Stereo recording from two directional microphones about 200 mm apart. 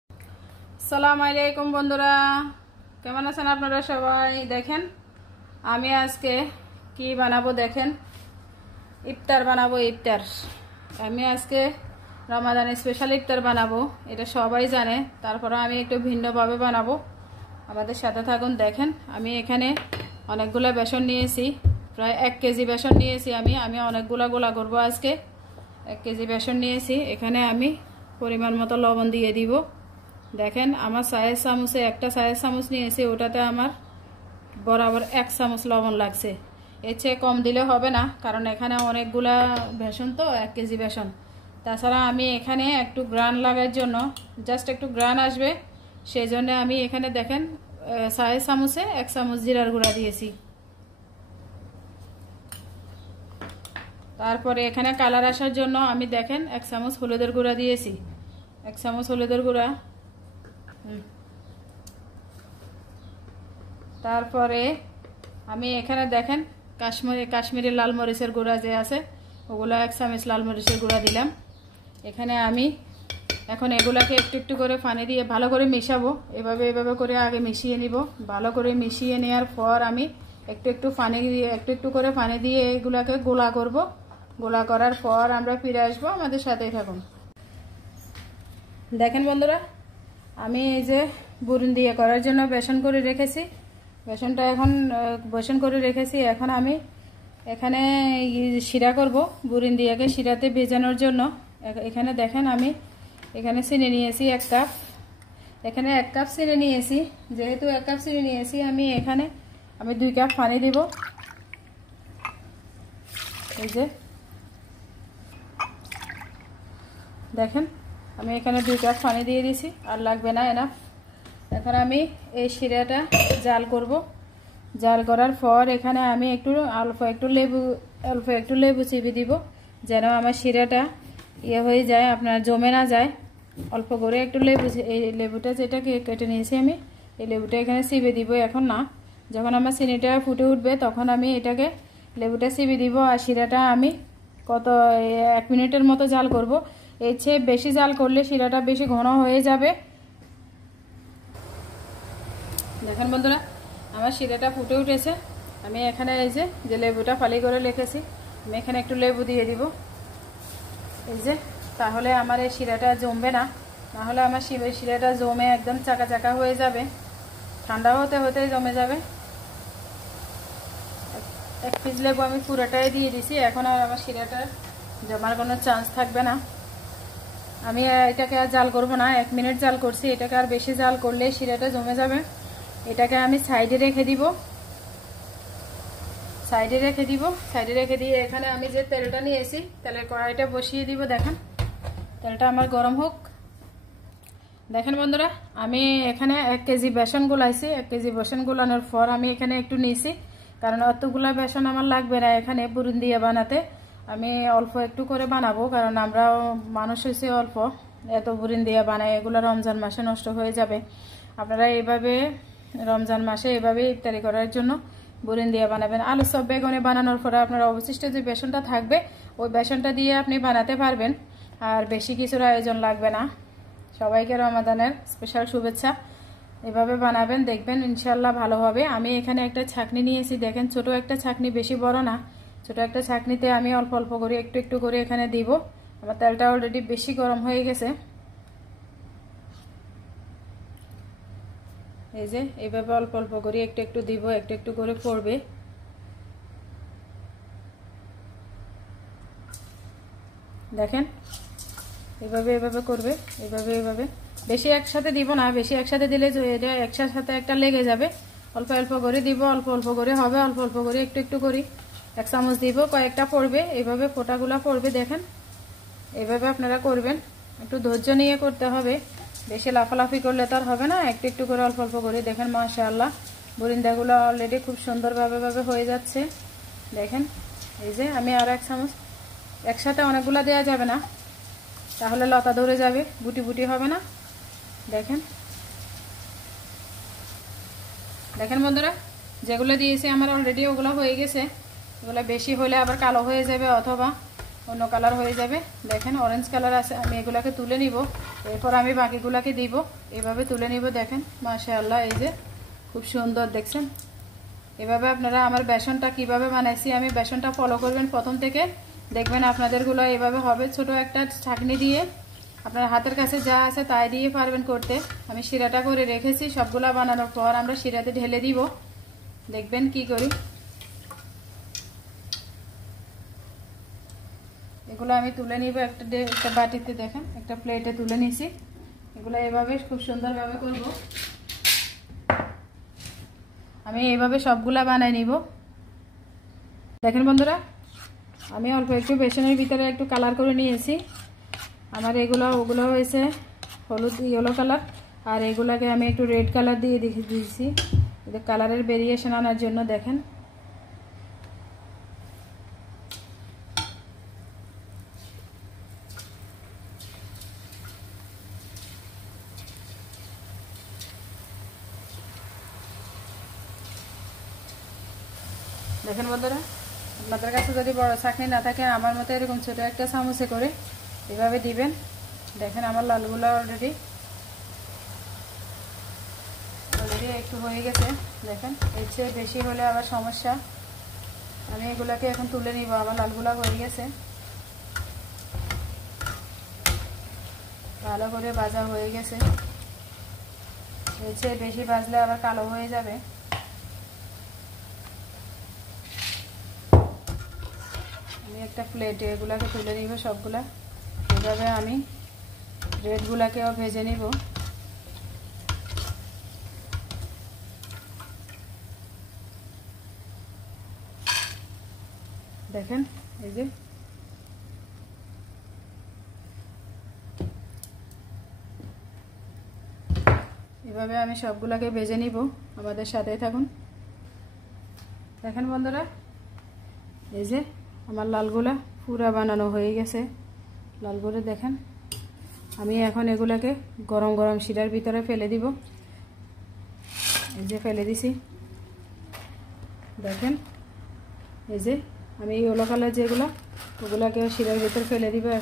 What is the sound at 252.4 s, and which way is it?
Speech, 15° left (ahead or behind).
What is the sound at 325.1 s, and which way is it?
Dishes, 20° right (ahead or behind).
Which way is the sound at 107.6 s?
50° left (ahead or behind).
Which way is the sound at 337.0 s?
10° left (ahead or behind).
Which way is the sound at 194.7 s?
30° left (ahead or behind).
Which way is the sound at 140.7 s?
20° left (ahead or behind).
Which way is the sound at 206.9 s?
15° right (ahead or behind).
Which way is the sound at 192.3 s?
30° left (ahead or behind).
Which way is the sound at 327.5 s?
10° left (ahead or behind).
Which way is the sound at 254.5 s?
10° left (ahead or behind).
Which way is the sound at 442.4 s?
5° left (ahead or behind).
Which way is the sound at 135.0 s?
20° left (ahead or behind).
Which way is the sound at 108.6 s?
35° left (ahead or behind).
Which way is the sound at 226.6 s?
10° left (ahead or behind).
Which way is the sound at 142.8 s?
20° left (ahead or behind).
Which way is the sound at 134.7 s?
5° right (ahead or behind).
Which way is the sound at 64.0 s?
20° right (ahead or behind).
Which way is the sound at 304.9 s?
25° right (ahead or behind).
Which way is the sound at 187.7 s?
10° right (ahead or behind).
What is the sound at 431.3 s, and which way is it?
Speech, 15° right (ahead or behind).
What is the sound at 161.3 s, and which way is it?
A woman's voice, 10° left (ahead or behind).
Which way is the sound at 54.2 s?
25° right (ahead or behind).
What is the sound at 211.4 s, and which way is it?
A woman's voice, 15° left (ahead or behind).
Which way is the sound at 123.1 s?
25° left (ahead or behind).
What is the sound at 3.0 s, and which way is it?
A woman's voice, 15° right (ahead or behind).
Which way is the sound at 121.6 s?
40° left (ahead or behind).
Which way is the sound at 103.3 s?
35° left (ahead or behind).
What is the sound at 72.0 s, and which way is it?
A woman's voice, 25° right (ahead or behind).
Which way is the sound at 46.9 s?
30° right (ahead or behind).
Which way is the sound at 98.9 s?
35° left (ahead or behind).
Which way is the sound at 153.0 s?
30° left (ahead or behind).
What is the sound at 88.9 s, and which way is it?
A woman's voice, 30° left (ahead or behind).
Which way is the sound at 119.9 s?
30° left (ahead or behind).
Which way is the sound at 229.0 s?
10° right (ahead or behind).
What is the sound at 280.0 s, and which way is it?
Speech, 15° left (ahead or behind).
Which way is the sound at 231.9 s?
10° left (ahead or behind).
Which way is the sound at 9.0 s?
15° right (ahead or behind).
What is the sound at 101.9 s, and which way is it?
Female singing, 30° left (ahead or behind).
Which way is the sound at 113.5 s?
15° left (ahead or behind).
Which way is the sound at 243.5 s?
25° left (ahead or behind).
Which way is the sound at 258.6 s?
15° left (ahead or behind).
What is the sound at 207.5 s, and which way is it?
Speech, 5° left (ahead or behind).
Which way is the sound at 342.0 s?
10° left (ahead or behind).